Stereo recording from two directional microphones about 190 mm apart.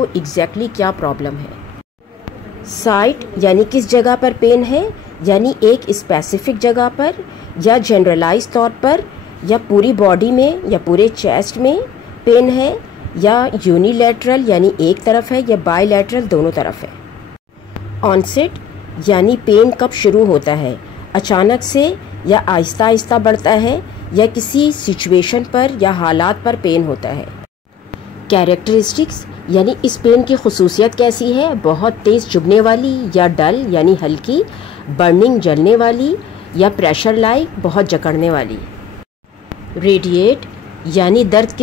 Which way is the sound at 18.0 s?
25° left (ahead or behind).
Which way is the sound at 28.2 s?
30° left (ahead or behind).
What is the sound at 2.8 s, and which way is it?
A woman's voice, 15° left (ahead or behind).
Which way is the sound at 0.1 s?
20° left (ahead or behind).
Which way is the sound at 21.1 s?
25° left (ahead or behind).